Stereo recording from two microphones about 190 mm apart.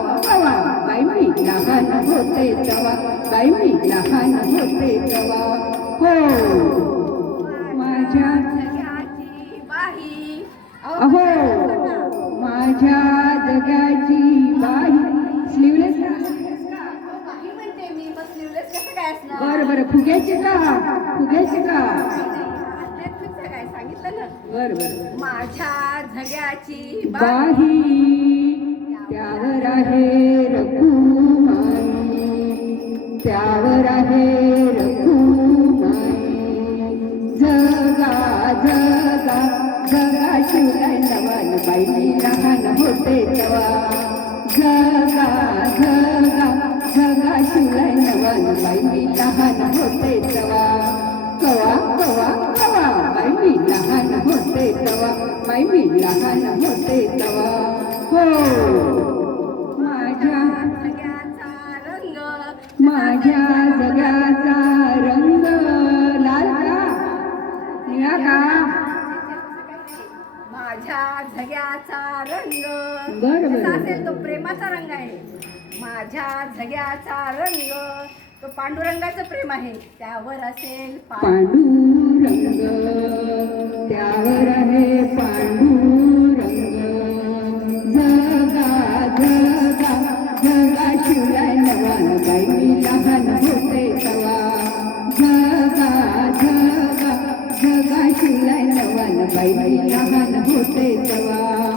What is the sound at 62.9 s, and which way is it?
Female singing, 50° left (ahead or behind).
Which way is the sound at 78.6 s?
10° right (ahead or behind).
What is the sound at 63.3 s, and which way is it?
Music, 50° left (ahead or behind).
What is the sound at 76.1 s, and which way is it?
Wind chime, centre (ahead or behind).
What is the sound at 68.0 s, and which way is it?
Music, 50° left (ahead or behind).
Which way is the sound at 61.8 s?
Centre (ahead or behind).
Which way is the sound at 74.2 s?
10° right (ahead or behind).